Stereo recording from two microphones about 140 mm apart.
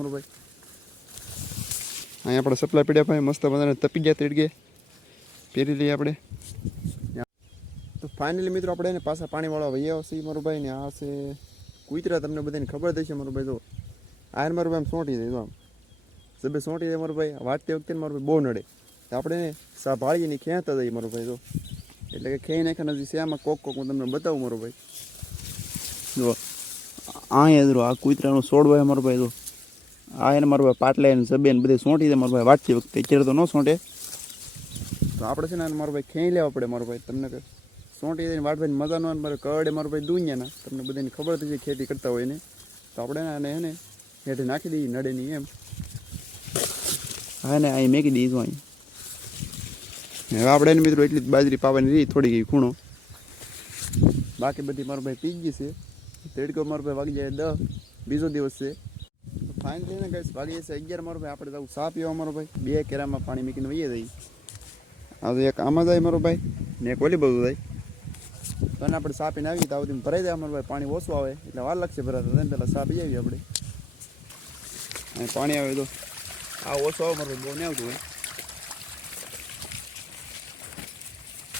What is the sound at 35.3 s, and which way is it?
Speech, 10° right (ahead or behind).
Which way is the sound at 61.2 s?
15° right (ahead or behind).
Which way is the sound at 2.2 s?
10° left (ahead or behind).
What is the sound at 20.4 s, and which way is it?
Speech, 20° right (ahead or behind).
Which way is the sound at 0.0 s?
10° right (ahead or behind).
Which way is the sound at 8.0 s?
15° right (ahead or behind).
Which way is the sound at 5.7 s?
10° right (ahead or behind).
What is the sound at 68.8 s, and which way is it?
Speech, 25° right (ahead or behind).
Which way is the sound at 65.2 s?
15° right (ahead or behind).